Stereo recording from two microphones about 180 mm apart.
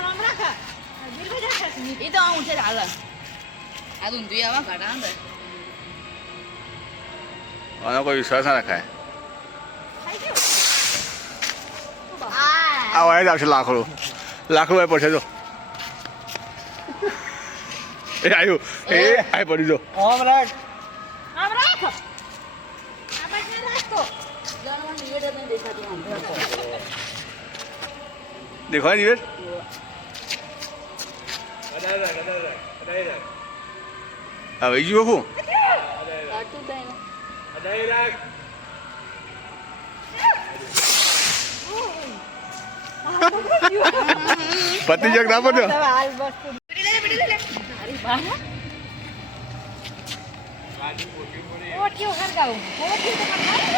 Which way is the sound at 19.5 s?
15° left (ahead or behind).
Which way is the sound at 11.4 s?
20° right (ahead or behind).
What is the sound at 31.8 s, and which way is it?
Speech, 35° left (ahead or behind).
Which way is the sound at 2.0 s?
80° right.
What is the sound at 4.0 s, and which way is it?
Speech, 55° right (ahead or behind).